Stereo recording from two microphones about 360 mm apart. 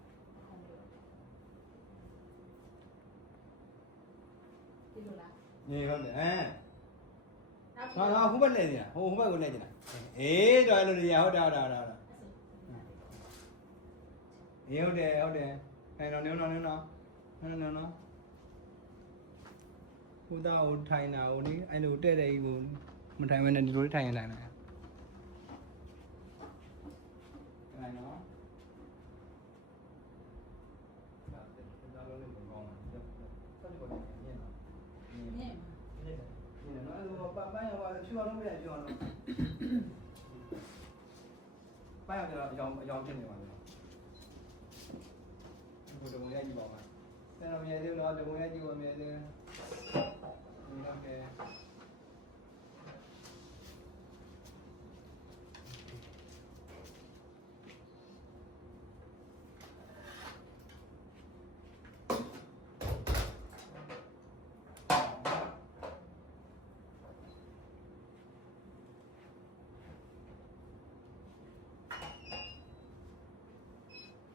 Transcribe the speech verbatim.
ဒီလိုလားနေဟုတ်တယ်အဲဟာဟာဟိုဘက်လဲနေတာဟိုဟိုဘက်ကိုလဲနေတာအေးတော်လို့နေရဟုတ်တာဟုတ်တာဟုတ်တာအေးဟုတ်တယ်ဟုတ်တယ်အဲတော့နေတော့နေတော့နေတော့နော်ဟိုသားကိုထိုင်တာဟိုနေအဲ့လိုတဲ့တဲ့ကြီးကိုမထိုင်မနဲ့ဒီလိုထိုင်ရင်ထိုင်တယ်အဲ့နော်ဒါဒါလည်းမကောင်းဘူးဆက်ပြီးတော့ညင်တော့ညင်ညင်ညင်နော်အဲ့လိုပပန်းရောဖြူအောင်လုပ်ပြရဖြူအောင်လုပ်ပန်းရောအကြောင်းအကြောင်းဖြစ်နေပါလားဘုဒ္ဓဘုရားကြည့်ပါဦးဆရာတော်မြတ်သေးလားတဘုရားကြည့်ပါမြတ်သေးဒီတော့ကဲ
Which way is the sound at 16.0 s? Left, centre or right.
Left.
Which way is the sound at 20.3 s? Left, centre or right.
Right.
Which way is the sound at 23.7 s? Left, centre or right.
Centre.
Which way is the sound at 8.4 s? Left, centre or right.
Left.